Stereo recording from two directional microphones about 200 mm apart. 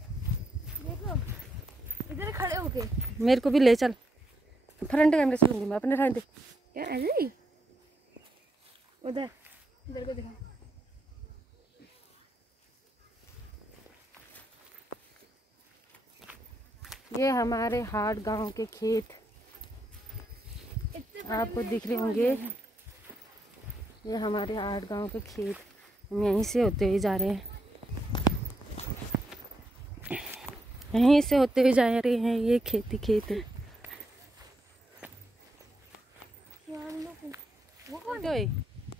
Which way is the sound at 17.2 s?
15° left (ahead or behind).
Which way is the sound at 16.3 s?
5° right (ahead or behind).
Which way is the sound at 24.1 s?
20° left (ahead or behind).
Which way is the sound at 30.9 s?
Centre (ahead or behind).